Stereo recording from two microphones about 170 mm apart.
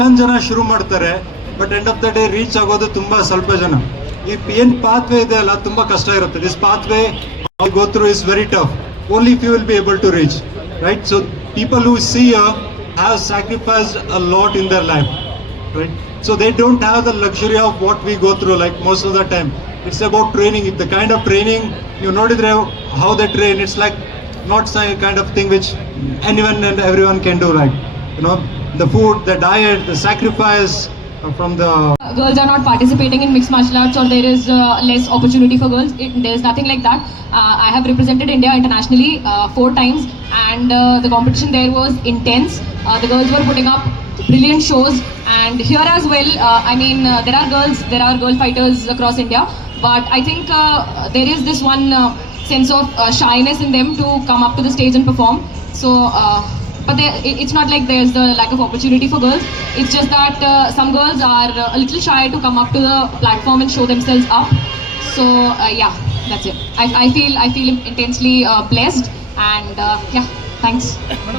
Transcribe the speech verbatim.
ಜನ ಶುರು ಮಾಡ್ತಾರೆ, but end of the day reach ಆಗೋದು ತುಂಬಾ ಸ್ವಲ್ಪ ಜನ. ಈ ಏನ್ ಪಾತ್ ವೇ ಇದೆ ಅಲ್ಲ, ತುಂಬಾ ಕಷ್ಟ ಇರುತ್ತೆ. This path way go through is very tough. Only few will be able to reach, right? So people who C have sacrificed a lot in their life, right? So they don't have the luxury of what we go through, like most of the time. It's about training. The kind of training, you know how they train, it's like not some kind of thing which anyone and everyone can do, right? You know, the food, the diet, the sacrifice from the... Girls are not participating in mixed martial arts, or there is uh, less opportunity for girls. It, there is nothing like that. Uh, I have represented India internationally uh, four times, and uh, the competition there was intense. Uh, the girls were putting up brilliant shows, and here as well, uh, I mean, uh, there are girls, there are girl fighters across India, but I think uh, there is this one uh, sense of uh, shyness in them to come up to the stage and perform. So, uh, but they, it's not like there's the lack of opportunity for girls. It's just that uh, some girls are uh, a little shy to come up to the platform and show themselves up. So, uh, yeah, that's it. I, I feel I feel intensely uh, blessed, and uh, yeah, thanks.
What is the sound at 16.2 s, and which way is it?
A man's voice, 75° left (ahead or behind).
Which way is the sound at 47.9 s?
55° left (ahead or behind).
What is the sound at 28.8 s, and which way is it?
A man's voice, 75° left (ahead or behind).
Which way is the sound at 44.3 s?
55° left (ahead or behind).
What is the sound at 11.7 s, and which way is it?
A man's voice, 80° left.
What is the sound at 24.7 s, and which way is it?
A man's voice, 80° left.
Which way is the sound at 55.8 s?
55° left (ahead or behind).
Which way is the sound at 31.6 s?
70° left (ahead or behind).